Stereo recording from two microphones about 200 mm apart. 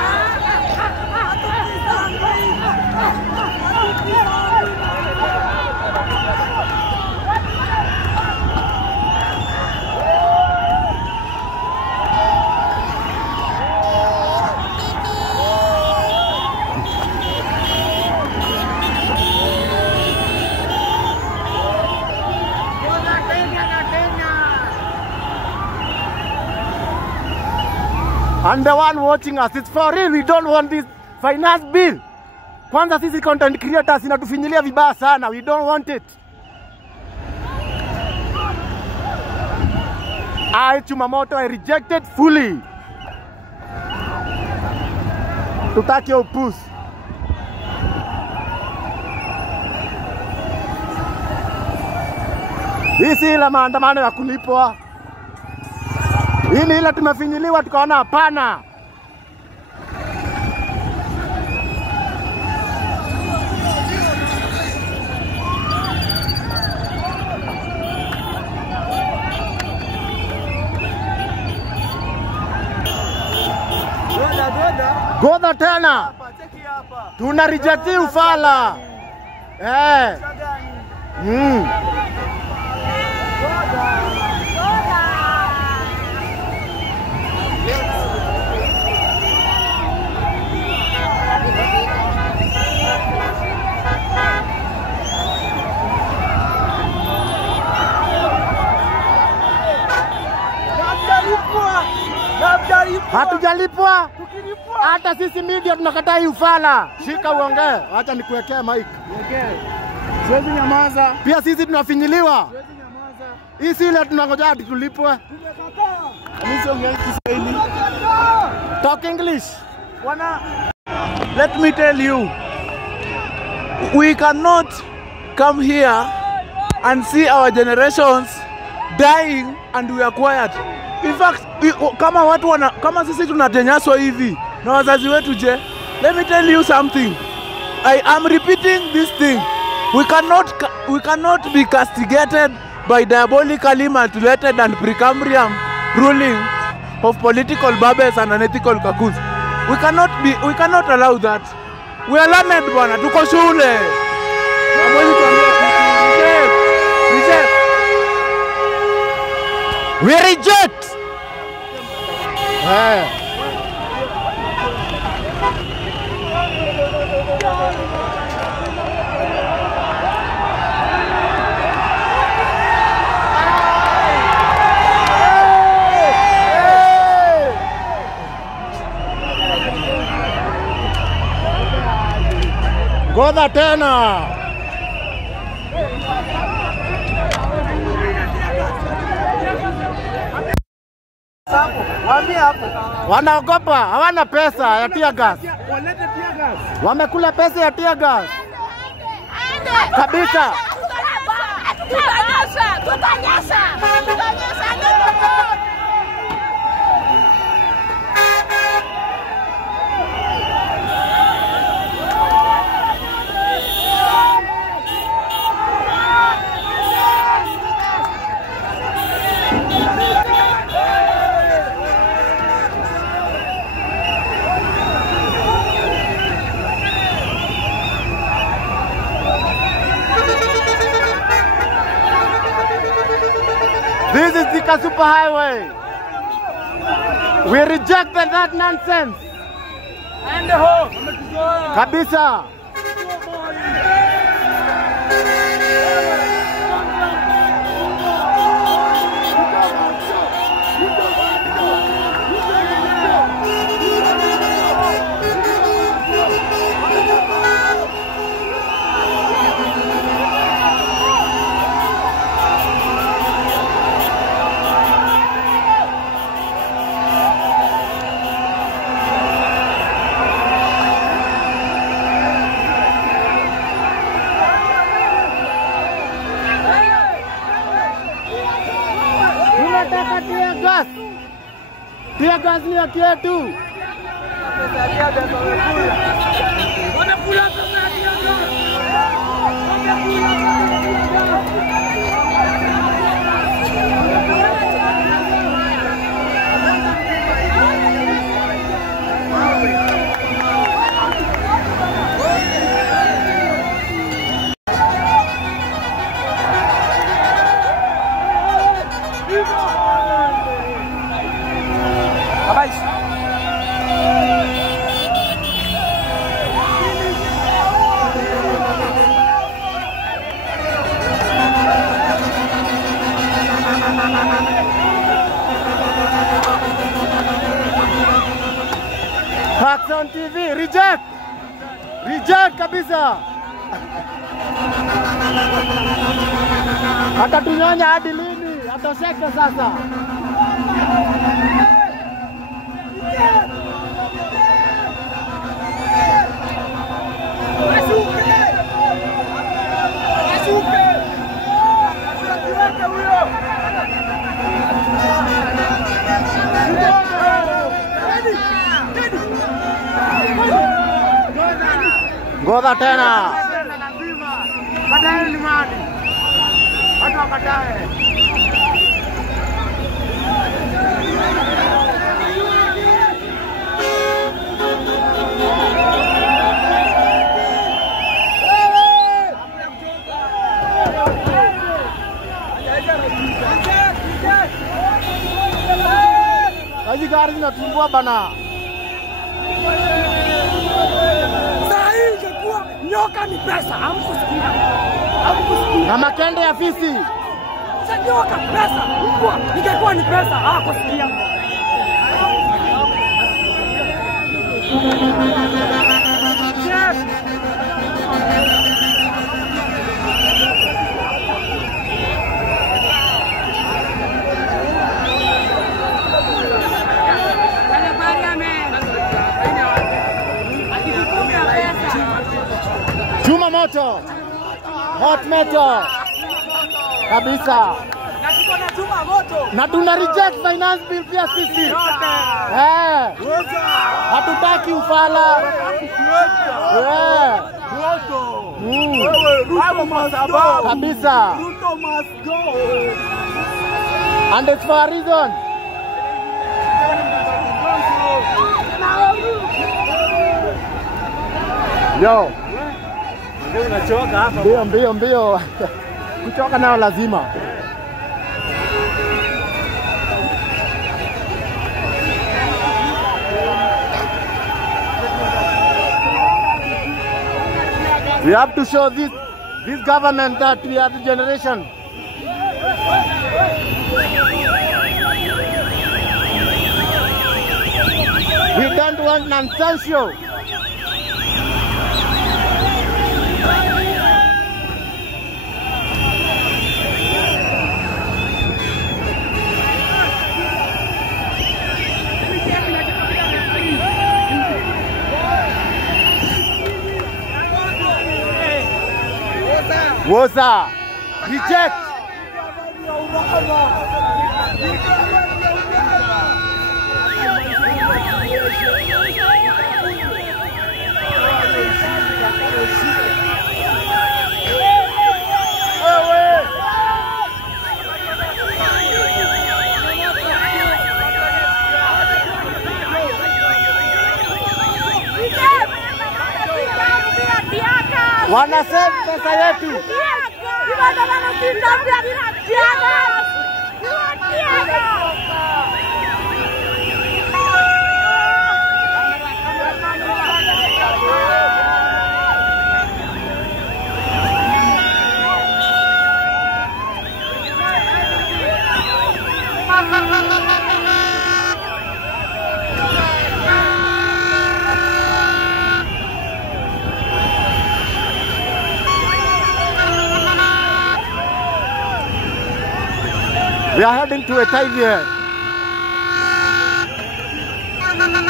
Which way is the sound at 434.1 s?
35° right (ahead or behind).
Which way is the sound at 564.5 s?
Centre (ahead or behind).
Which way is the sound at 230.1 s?
65° left (ahead or behind).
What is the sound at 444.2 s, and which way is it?
A man's voice, 25° right (ahead or behind).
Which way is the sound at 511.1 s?
35° left (ahead or behind).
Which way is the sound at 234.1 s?
Centre (ahead or behind).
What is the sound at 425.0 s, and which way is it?
A man's voice, 35° right (ahead or behind).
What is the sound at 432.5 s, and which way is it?
A man's voice, 20° right (ahead or behind).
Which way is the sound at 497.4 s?
60° left (ahead or behind).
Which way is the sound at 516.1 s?
10° right (ahead or behind).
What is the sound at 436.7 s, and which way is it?
A man's voice, 25° right (ahead or behind).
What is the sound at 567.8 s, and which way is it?
Vehicle, 55° left (ahead or behind).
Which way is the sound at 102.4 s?
Centre (ahead or behind).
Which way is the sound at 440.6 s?
20° right (ahead or behind).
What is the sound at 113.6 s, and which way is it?
A man's voice, 45° left (ahead or behind).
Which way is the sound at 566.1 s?
55° left (ahead or behind).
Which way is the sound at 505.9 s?
60° right (ahead or behind).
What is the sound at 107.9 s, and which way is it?
Speech, 35° left (ahead or behind).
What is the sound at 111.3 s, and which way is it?
A man's voice, 45° left (ahead or behind).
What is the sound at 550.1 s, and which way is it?
Music, 25° left (ahead or behind).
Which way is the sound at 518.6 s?
65° left (ahead or behind).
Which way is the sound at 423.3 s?
45° right (ahead or behind).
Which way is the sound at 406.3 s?
10° left (ahead or behind).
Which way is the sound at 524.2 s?
60° left (ahead or behind).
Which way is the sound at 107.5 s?
10° left (ahead or behind).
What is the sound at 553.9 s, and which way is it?
Train, 65° left (ahead or behind).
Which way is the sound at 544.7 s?
40° right (ahead or behind).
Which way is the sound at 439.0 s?
5° left (ahead or behind).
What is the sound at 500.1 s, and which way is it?
A man's voice, 5° left (ahead or behind).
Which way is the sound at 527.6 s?
Centre (ahead or behind).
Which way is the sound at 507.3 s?
50° left (ahead or behind).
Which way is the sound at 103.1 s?
15° right (ahead or behind).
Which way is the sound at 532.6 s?
Centre (ahead or behind).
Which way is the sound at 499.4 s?
55° left (ahead or behind).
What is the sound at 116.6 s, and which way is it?
Speech, 35° right (ahead or behind).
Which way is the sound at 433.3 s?
15° left (ahead or behind).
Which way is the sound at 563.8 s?
5° left (ahead or behind).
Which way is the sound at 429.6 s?
25° right (ahead or behind).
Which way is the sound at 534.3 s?
5° left (ahead or behind).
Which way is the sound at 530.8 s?
10° right (ahead or behind).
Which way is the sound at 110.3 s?
45° right (ahead or behind).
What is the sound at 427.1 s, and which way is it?
A man's voice, 25° right (ahead or behind).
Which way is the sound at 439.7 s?
10° left (ahead or behind).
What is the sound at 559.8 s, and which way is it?
Vehicle, 70° left (ahead or behind).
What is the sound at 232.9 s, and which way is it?
Music, 55° left (ahead or behind).